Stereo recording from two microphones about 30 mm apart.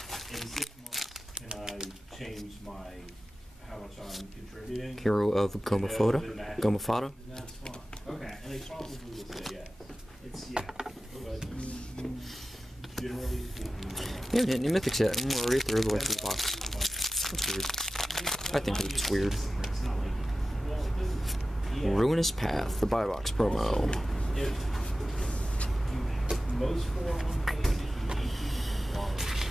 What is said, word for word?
in six months, can I change my how much I'm contributing? Hero of Gomafota? Gomafata? And that's fine. Okay. And they probably will say yes. It's, yeah. But you, you generally speaking... You haven't hit any mythics yet. I'm going to read through the way through the box. That's weird. I think it's weird. Ruinous Path, the buy box promo. If you, most four oh one Ks, if you need to,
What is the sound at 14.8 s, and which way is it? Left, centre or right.
Speech, centre.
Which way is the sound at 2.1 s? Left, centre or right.
Centre.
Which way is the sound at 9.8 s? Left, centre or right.
Centre.